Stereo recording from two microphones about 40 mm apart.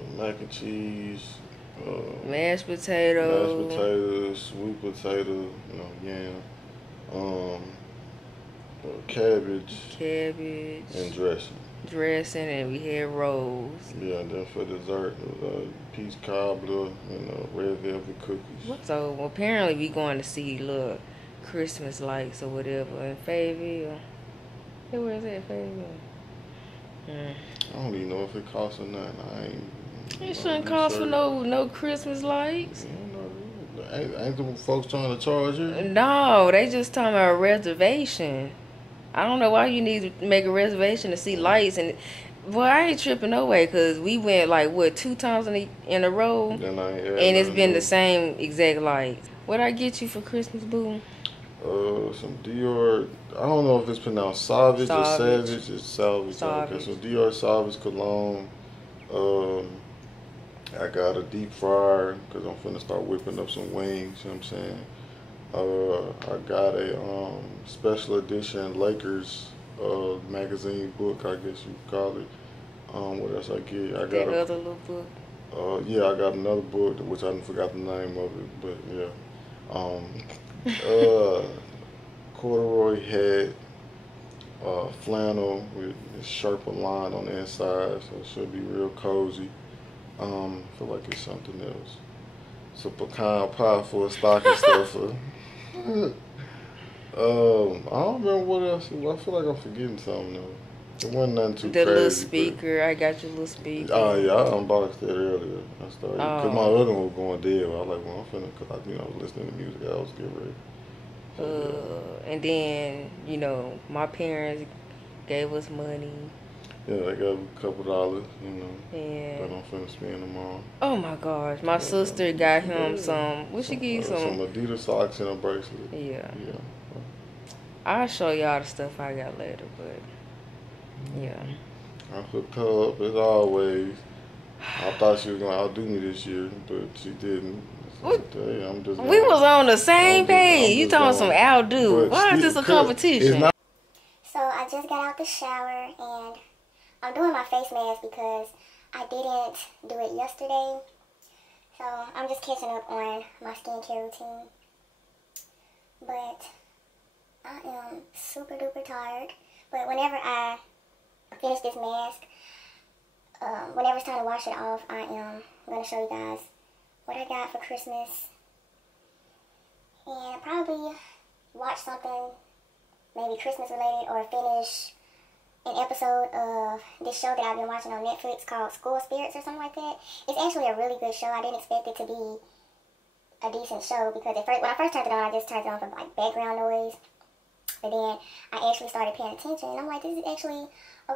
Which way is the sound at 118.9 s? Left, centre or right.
Centre.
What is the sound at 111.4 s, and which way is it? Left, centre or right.
Speech, centre.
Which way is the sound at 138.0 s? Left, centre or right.
Centre.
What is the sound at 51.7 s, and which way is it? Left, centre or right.
Speech, centre.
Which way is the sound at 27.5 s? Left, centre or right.
Left.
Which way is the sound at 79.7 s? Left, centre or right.
Centre.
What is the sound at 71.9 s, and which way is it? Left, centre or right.
Speech, centre.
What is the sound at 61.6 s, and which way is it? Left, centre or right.
Speech, centre.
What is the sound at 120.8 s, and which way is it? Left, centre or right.
Speech, centre.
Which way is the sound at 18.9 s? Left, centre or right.
Centre.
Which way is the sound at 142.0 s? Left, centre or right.
Centre.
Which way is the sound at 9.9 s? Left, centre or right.
Centre.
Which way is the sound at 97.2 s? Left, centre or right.
Centre.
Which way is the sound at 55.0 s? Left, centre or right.
Centre.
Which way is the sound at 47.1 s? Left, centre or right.
Centre.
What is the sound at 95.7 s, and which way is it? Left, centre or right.
Speech, centre.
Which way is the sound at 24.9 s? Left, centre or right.
Centre.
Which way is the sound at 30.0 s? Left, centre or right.
Centre.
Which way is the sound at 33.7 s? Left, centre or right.
Centre.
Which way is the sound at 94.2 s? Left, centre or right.
Centre.